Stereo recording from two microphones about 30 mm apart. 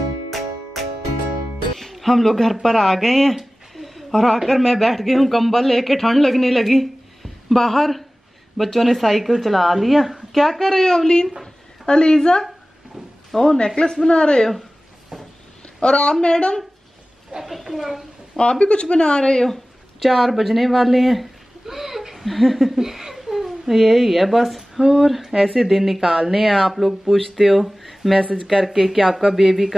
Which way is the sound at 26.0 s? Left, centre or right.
Centre.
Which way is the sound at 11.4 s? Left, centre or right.
Left.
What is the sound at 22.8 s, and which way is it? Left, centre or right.
Speech, centre.